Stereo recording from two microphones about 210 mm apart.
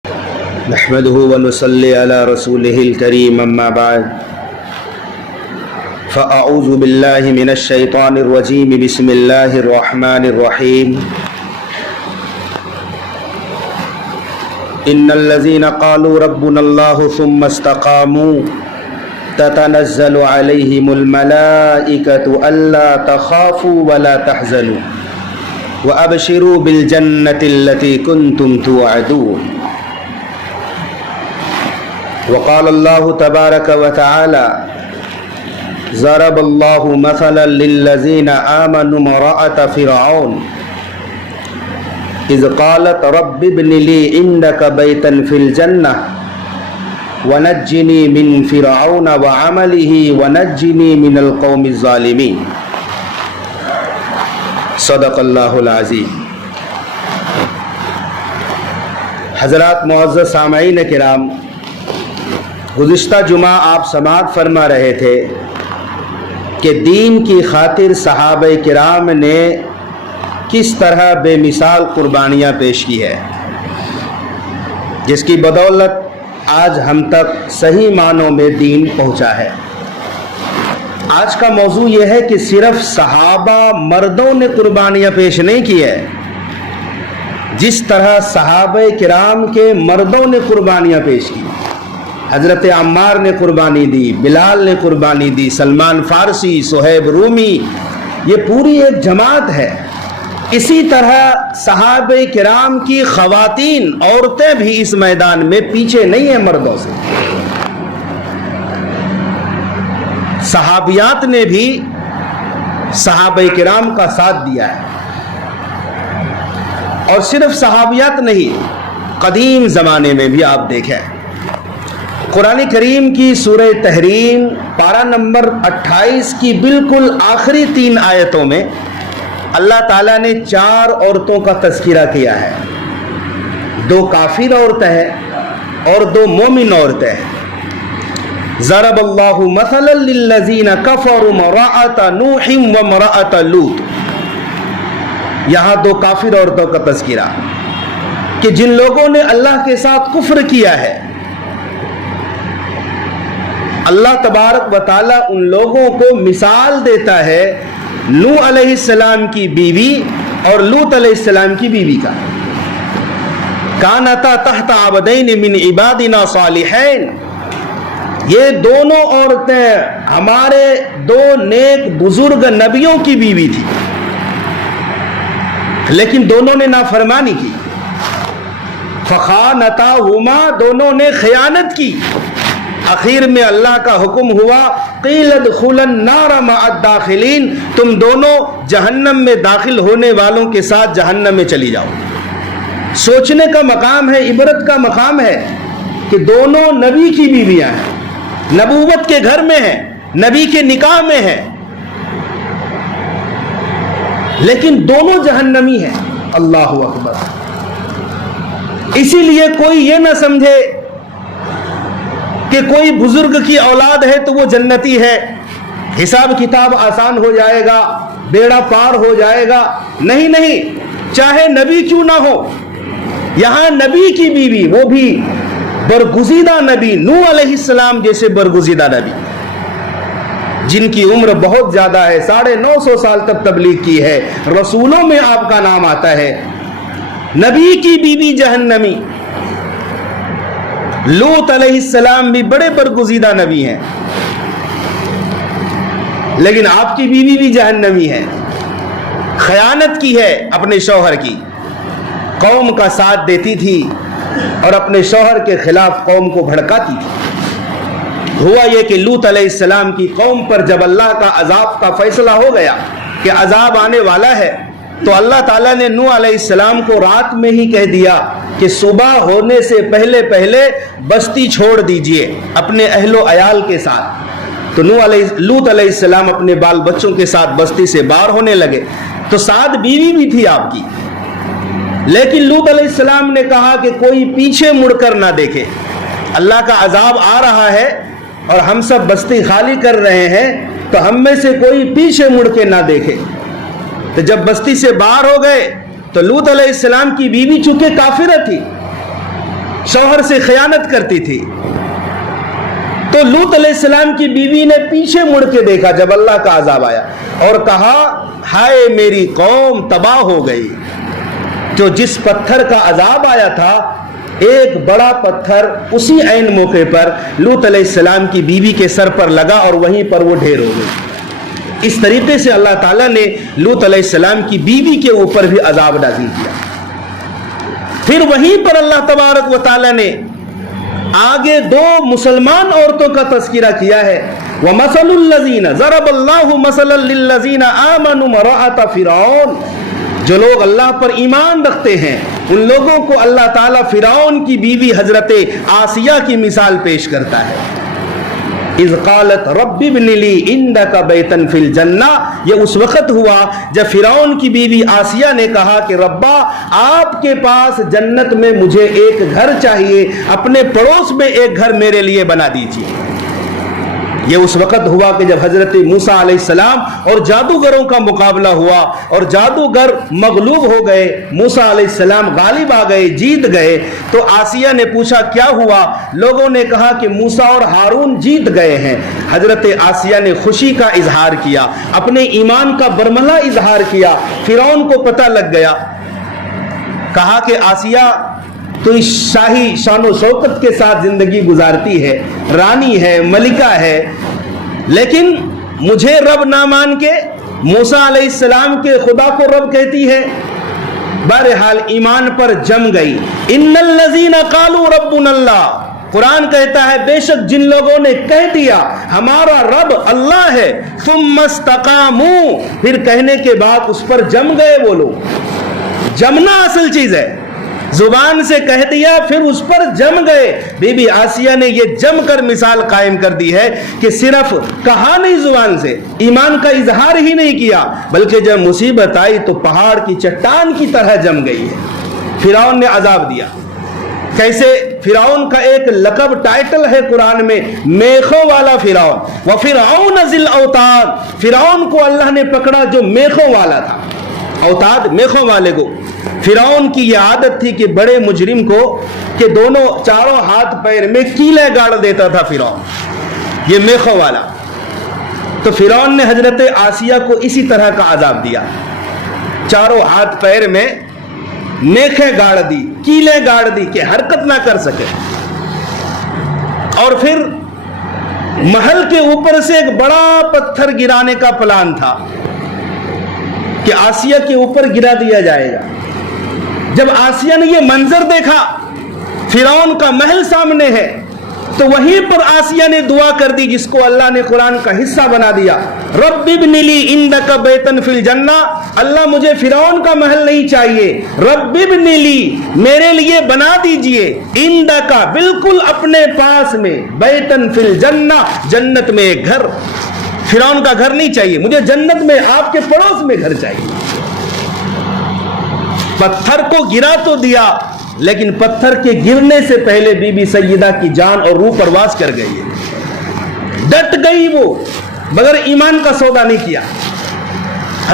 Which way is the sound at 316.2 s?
55° left (ahead or behind).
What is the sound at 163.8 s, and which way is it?
A man's voice, 55° left (ahead or behind).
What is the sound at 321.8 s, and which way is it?
A man's voice, 55° left (ahead or behind).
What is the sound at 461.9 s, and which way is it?
A man's voice, 55° left (ahead or behind).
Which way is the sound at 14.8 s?
60° left (ahead or behind).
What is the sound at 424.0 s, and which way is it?
A man's voice, 60° left (ahead or behind).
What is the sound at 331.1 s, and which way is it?
A man's voice, 65° left (ahead or behind).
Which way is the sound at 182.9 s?
60° left (ahead or behind).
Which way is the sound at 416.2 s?
50° left (ahead or behind).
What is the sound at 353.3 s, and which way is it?
A man's voice, 65° left (ahead or behind).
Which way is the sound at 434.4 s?
75° left (ahead or behind).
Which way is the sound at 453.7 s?
65° left (ahead or behind).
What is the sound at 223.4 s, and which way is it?
A man's voice, 55° left (ahead or behind).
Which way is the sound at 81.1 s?
55° left (ahead or behind).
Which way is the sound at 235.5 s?
55° left (ahead or behind).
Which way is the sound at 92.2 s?
55° left (ahead or behind).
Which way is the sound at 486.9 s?
60° left (ahead or behind).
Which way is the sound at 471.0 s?
60° left (ahead or behind).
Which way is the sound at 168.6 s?
45° left (ahead or behind).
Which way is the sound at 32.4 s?
55° left (ahead or behind).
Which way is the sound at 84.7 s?
65° left (ahead or behind).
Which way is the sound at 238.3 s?
60° left (ahead or behind).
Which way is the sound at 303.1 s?
55° left (ahead or behind).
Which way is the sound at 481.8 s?
50° left (ahead or behind).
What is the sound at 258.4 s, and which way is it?
A man's voice, 50° left (ahead or behind).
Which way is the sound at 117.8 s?
65° left (ahead or behind).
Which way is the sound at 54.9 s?
50° left (ahead or behind).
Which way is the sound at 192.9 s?
55° left (ahead or behind).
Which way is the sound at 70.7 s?
55° left (ahead or behind).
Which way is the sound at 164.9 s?
65° left (ahead or behind).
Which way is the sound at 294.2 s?
50° left (ahead or behind).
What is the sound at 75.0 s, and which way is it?
A man's voice, 55° left (ahead or behind).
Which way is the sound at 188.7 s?
60° left (ahead or behind).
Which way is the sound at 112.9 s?
60° left (ahead or behind).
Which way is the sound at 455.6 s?
50° left (ahead or behind).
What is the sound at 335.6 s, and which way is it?
A man's voice, 65° left (ahead or behind).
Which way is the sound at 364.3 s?
55° left (ahead or behind).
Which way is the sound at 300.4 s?
65° left (ahead or behind).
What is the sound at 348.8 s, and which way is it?
A man's voice, 55° left (ahead or behind).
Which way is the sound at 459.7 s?
55° left (ahead or behind).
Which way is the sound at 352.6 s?
55° left (ahead or behind).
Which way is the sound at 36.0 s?
55° left (ahead or behind).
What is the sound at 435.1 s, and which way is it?
A man's voice, 60° left (ahead or behind).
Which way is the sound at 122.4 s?
60° left (ahead or behind).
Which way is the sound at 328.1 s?
55° left (ahead or behind).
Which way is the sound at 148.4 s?
50° left (ahead or behind).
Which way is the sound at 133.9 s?
50° left (ahead or behind).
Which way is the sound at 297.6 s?
50° left (ahead or behind).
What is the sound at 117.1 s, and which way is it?
A man's voice, 50° left (ahead or behind).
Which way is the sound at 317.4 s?
65° left (ahead or behind).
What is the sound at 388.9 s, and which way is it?
A man's voice, 55° left (ahead or behind).